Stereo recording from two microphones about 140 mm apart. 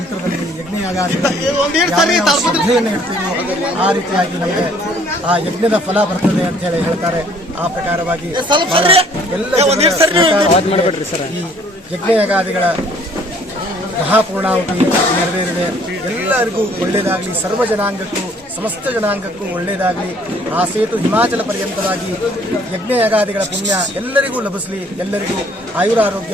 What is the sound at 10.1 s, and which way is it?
Speech, 40° right (ahead or behind).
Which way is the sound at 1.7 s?
Centre (ahead or behind).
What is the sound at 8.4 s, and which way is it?
Speech, 35° right (ahead or behind).